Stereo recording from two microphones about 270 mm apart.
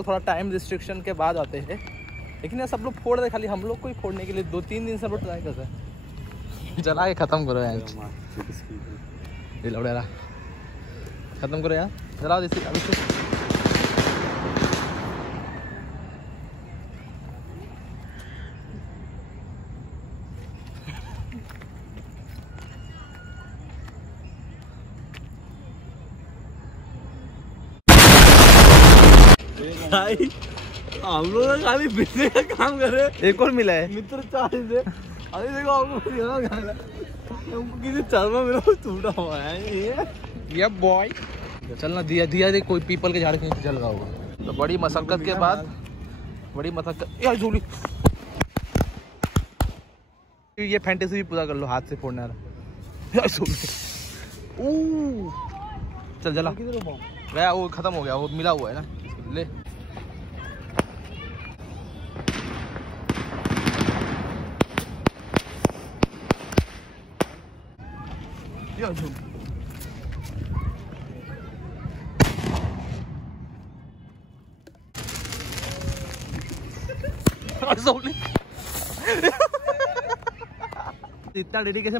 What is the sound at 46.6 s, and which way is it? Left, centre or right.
A man's voice, centre.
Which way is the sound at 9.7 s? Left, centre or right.
Centre.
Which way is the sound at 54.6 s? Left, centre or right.
Centre.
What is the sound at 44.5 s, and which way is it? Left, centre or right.
A man's voice, centre.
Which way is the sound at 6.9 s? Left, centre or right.
Centre.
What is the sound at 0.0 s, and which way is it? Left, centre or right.
Speech, centre.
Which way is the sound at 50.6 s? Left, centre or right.
Centre.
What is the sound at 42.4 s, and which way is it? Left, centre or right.
A man's voice, centre.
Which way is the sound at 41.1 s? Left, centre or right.
Left.